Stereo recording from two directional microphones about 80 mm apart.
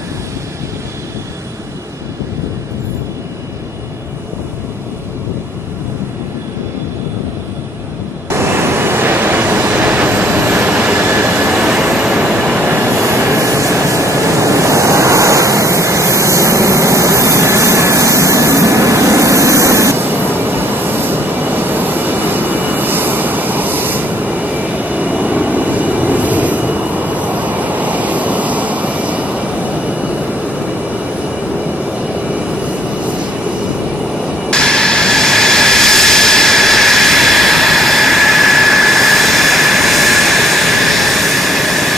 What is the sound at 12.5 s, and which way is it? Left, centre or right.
Train, centre.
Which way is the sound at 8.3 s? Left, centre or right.
Right.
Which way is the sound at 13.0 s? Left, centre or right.
Right.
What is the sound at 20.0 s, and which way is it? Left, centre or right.
Vehicle, right.